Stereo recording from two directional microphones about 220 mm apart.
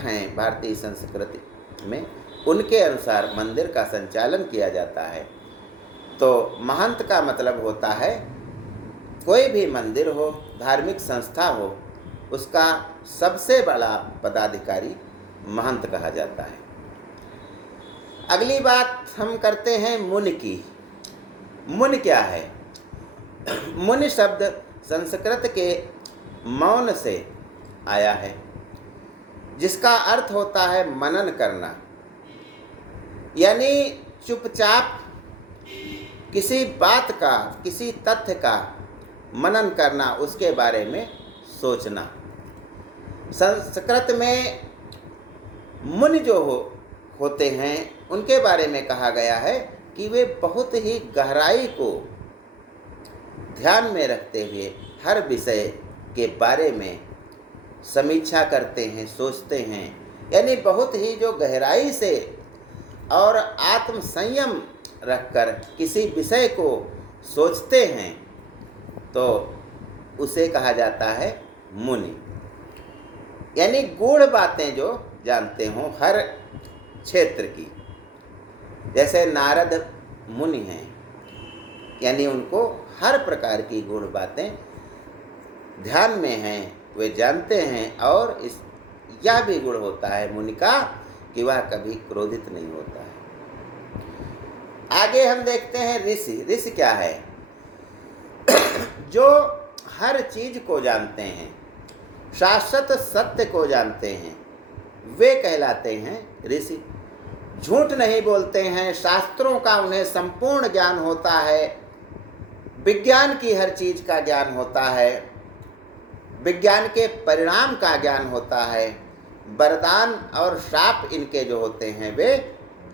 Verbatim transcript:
हैं भारतीय संस्कृति में, उनके अनुसार मंदिर का संचालन किया जाता है। तो महंत का मतलब होता है कोई भी मंदिर हो, धार्मिक संस्था हो, उसका सबसे बड़ा पदाधिकारी महंत कहा जाता है। अगली बात हम करते हैं मुनि की। मुनि क्या है? मुनि शब्द संस्कृत के मौन से आया है, जिसका अर्थ होता है मनन करना, यानी चुपचाप किसी बात का, किसी तथ्य का मनन करना, उसके बारे में सोचना। संस्कृत में मुनि जो हो होते हैं उनके बारे में कहा गया है कि वे बहुत ही गहराई को ध्यान में रखते हुए हर विषय के बारे में समीक्षा करते हैं, सोचते हैं, यानी बहुत ही जो गहराई से और आत्म संयम रखकर किसी विषय को सोचते हैं, तो उसे कहा जाता है मुनि। यानी गूढ़ बातें जो जानते हों हर क्षेत्र की, जैसे नारद मुनि हैं, यानी उनको हर प्रकार की गूढ़ बातें ध्यान में हैं, वे जानते हैं। और इस यह भी गुण होता है मुनि का कि वह कभी क्रोधित नहीं होता है। आगे हम देखते हैं ऋषि। ऋषि क्या है? जो हर चीज को जानते हैं, शाश्वत सत्य को जानते हैं, वे कहलाते हैं ऋषि। झूठ नहीं बोलते हैं, शास्त्रों का उन्हें संपूर्ण ज्ञान होता है, विज्ञान की हर चीज का ज्ञान होता है, विज्ञान के परिणाम का ज्ञान होता है, वरदान और शाप इनके जो होते हैं वे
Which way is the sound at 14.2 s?
25° left (ahead or behind).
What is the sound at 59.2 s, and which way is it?
Speech, 30° left (ahead or behind).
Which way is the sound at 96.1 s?
10° left (ahead or behind).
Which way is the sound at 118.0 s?
30° left (ahead or behind).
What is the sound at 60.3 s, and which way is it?
A man's voice, 10° left (ahead or behind).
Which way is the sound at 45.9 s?
10° left (ahead or behind).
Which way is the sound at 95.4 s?
20° left (ahead or behind).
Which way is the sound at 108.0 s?
10° left (ahead or behind).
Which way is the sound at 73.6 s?
10° left (ahead or behind).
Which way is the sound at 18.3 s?
10° left (ahead or behind).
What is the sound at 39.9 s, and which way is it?
Speech, 30° left (ahead or behind).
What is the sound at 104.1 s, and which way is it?
Speech, 25° left (ahead or behind).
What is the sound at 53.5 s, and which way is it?
A man's voice, 10° left (ahead or behind).